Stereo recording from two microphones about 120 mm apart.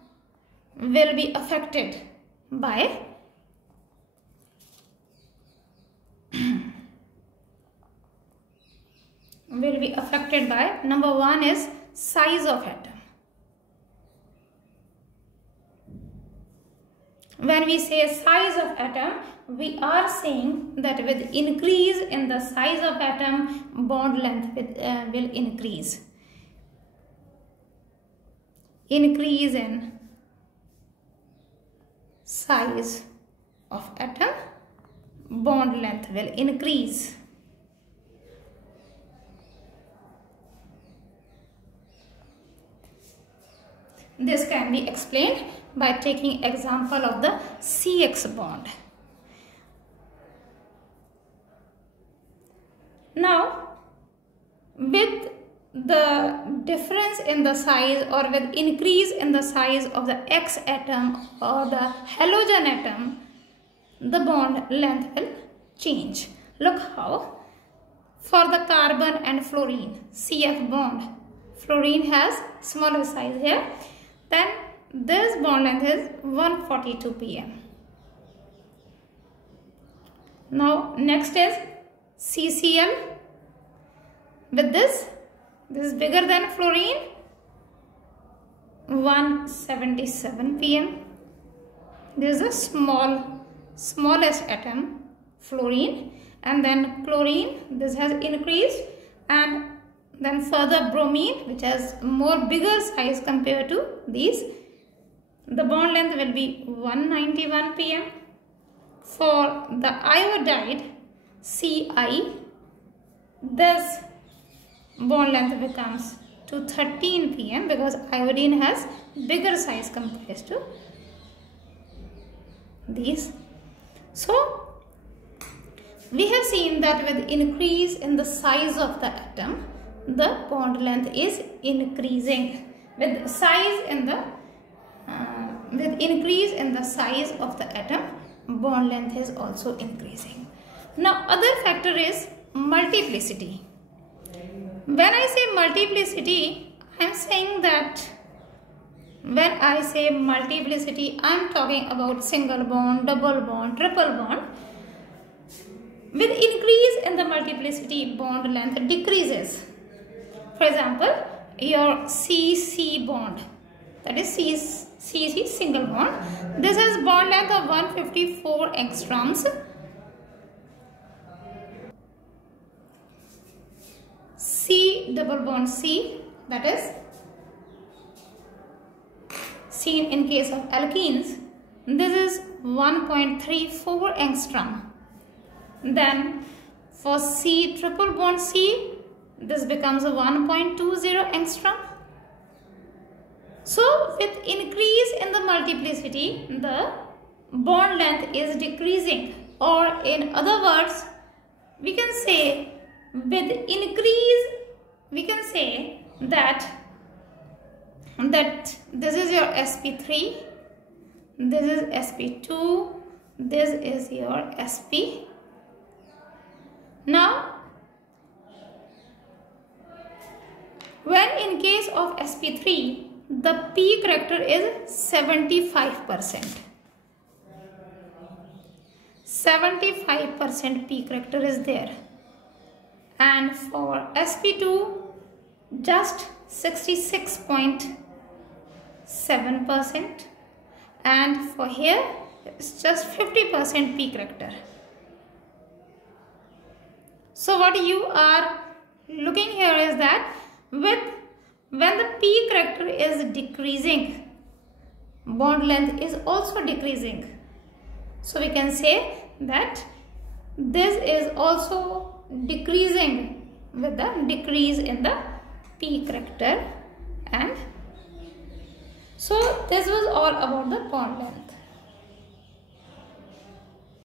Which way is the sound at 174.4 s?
55° right (ahead or behind).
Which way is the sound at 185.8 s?
60° right (ahead or behind).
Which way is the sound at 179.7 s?
55° right (ahead or behind).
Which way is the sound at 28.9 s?
65° right (ahead or behind).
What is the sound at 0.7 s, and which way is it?
A woman's voice, 60° right (ahead or behind).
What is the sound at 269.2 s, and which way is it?
A woman's voice, 50° right (ahead or behind).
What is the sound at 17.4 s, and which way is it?
A woman's voice, 65° right (ahead or behind).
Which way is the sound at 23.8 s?
50° right (ahead or behind).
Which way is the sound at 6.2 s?
60° right (ahead or behind).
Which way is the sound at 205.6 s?
60° right (ahead or behind).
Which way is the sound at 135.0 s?
70° right (ahead or behind).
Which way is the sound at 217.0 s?
60° right (ahead or behind).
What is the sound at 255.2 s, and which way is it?
A woman's voice, 50° right (ahead or behind).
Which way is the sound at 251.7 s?
65° right (ahead or behind).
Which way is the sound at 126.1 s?
60° right (ahead or behind).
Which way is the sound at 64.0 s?
50° right (ahead or behind).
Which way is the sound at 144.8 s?
65° right (ahead or behind).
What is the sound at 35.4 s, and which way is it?
A woman's voice, 65° right (ahead or behind).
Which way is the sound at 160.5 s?
65° right (ahead or behind).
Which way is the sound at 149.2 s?
65° right (ahead or behind).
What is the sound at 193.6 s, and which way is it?
A woman's voice, 55° right (ahead or behind).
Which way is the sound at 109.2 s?
60° right (ahead or behind).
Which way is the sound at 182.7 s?
55° right (ahead or behind).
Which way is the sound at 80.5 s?
65° right (ahead or behind).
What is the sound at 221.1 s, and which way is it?
A woman's voice, 55° right (ahead or behind).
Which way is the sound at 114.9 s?
60° right (ahead or behind).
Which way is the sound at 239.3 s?
65° right (ahead or behind).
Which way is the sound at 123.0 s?
50° right (ahead or behind).